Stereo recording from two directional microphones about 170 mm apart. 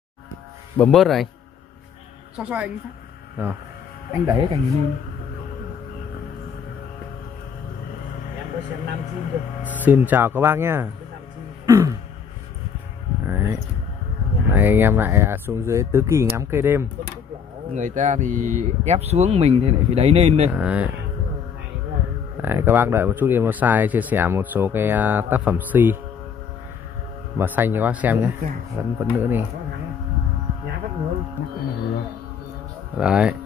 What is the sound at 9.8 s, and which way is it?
Speech, 10° right (ahead or behind).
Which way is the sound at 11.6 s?
20° right (ahead or behind).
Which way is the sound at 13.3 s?
15° right (ahead or behind).